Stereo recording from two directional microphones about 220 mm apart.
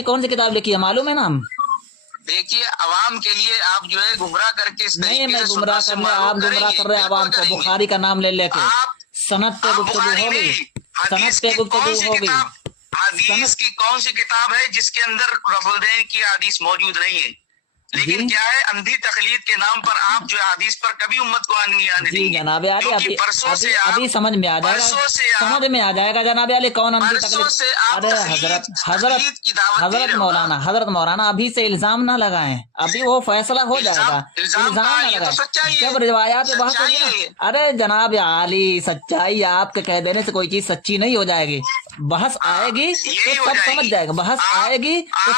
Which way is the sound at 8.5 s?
50° left (ahead or behind).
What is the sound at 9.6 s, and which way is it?
Speech, 50° left (ahead or behind).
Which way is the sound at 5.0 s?
25° left (ahead or behind).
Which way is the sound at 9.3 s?
25° left (ahead or behind).